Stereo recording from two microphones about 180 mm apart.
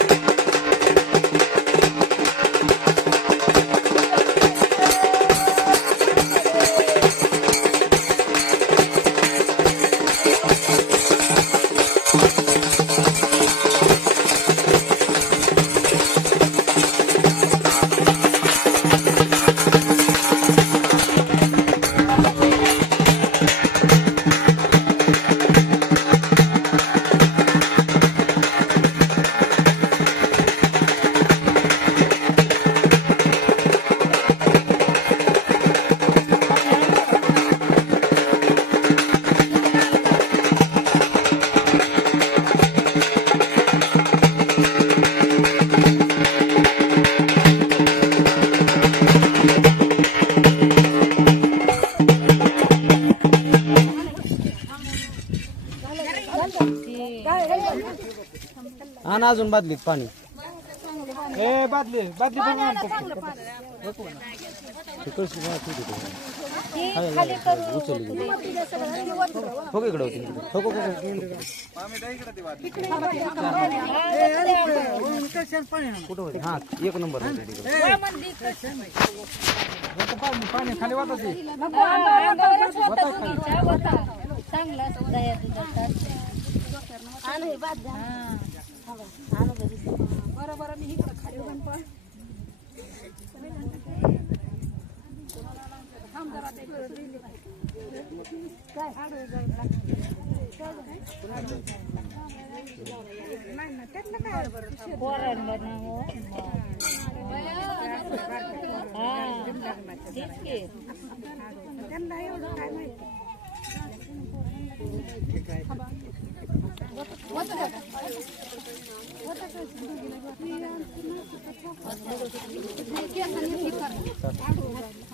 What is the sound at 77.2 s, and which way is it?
Speech, 65° left (ahead or behind).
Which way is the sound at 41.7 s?
70° left (ahead or behind).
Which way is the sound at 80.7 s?
Centre (ahead or behind).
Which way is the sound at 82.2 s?
40° left (ahead or behind).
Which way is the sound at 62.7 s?
15° right (ahead or behind).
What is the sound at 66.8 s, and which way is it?
Speech, 35° left (ahead or behind).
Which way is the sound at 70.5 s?
20° left (ahead or behind).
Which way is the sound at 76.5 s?
10° left (ahead or behind).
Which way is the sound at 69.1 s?
15° right (ahead or behind).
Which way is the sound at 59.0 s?
25° left (ahead or behind).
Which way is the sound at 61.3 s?
35° right (ahead or behind).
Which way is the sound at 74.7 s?
65° left (ahead or behind).